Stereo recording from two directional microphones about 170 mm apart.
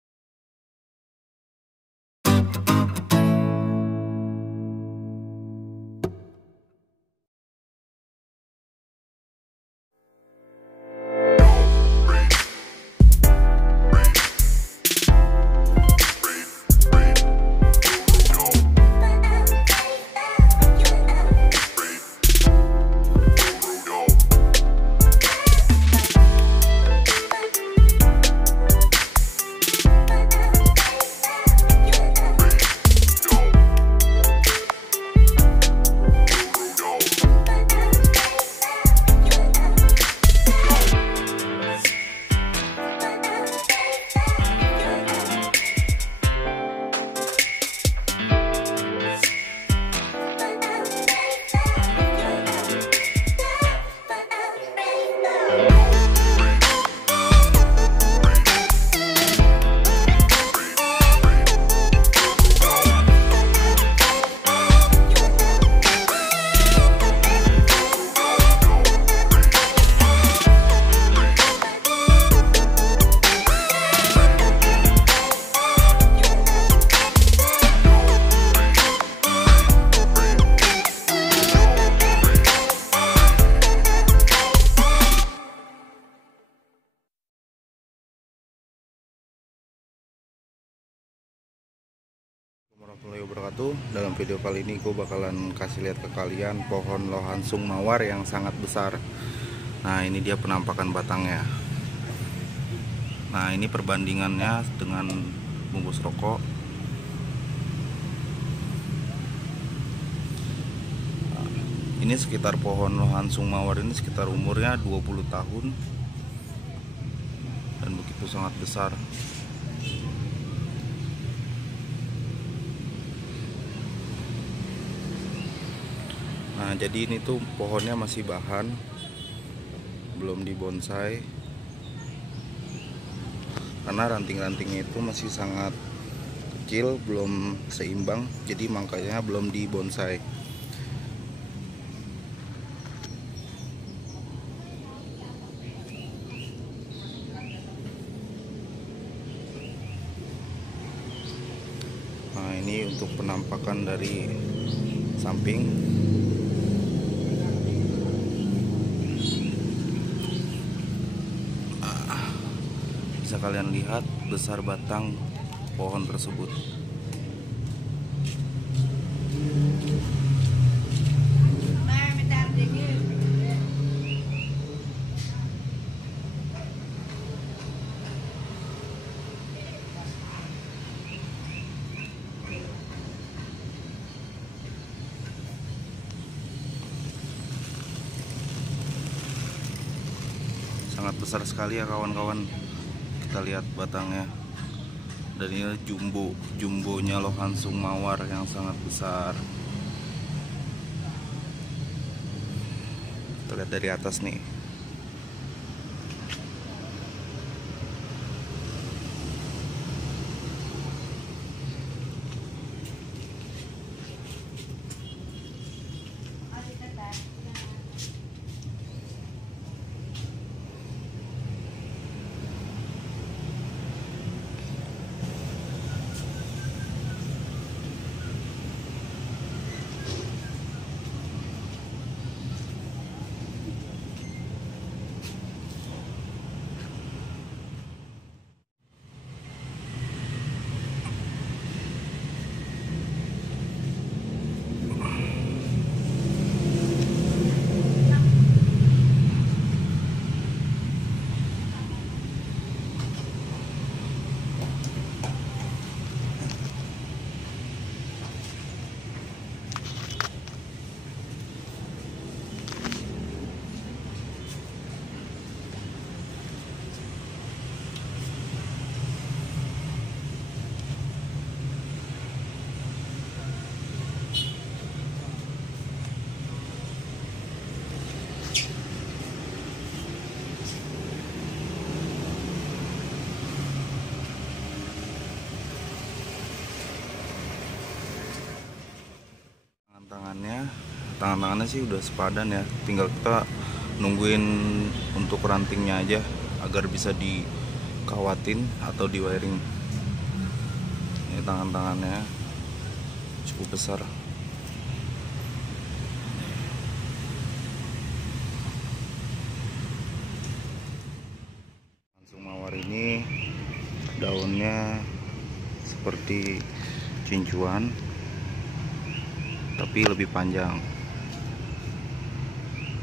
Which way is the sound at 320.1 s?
Centre (ahead or behind).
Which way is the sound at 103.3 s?
Centre (ahead or behind).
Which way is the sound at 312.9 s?
15° left (ahead or behind).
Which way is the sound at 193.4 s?
Centre (ahead or behind).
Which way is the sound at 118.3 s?
25° right (ahead or behind).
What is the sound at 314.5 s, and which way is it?
Vehicle, 10° left (ahead or behind).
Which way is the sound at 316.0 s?
10° left (ahead or behind).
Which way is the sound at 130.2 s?
10° right (ahead or behind).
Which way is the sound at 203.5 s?
Centre (ahead or behind).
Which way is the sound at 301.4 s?
15° right (ahead or behind).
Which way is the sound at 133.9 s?
Centre (ahead or behind).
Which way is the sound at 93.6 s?
5° right (ahead or behind).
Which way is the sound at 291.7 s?
15° right (ahead or behind).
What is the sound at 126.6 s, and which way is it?
Speech, 5° right (ahead or behind).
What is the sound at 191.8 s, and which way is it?
Speech, 10° right (ahead or behind).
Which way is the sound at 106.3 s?
Centre (ahead or behind).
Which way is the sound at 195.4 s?
5° left (ahead or behind).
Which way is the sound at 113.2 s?
5° right (ahead or behind).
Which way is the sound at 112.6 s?
15° right (ahead or behind).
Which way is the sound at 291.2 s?
5° right (ahead or behind).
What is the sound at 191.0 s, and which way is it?
Speech, centre (ahead or behind).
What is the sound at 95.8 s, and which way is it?
Speech, 5° right (ahead or behind).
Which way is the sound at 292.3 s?
Centre (ahead or behind).